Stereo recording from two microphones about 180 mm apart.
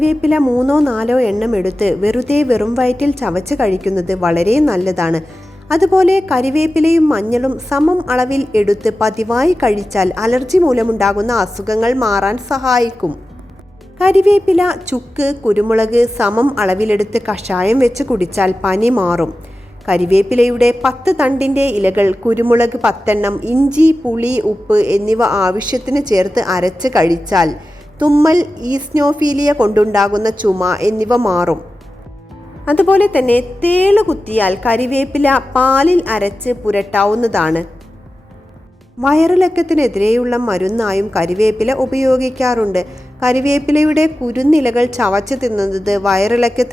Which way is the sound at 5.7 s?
Centre (ahead or behind).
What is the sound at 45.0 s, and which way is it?
Speech, 15° right (ahead or behind).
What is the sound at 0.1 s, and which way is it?
A woman's voice, centre (ahead or behind).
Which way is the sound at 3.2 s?
15° right (ahead or behind).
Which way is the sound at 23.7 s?
5° right (ahead or behind).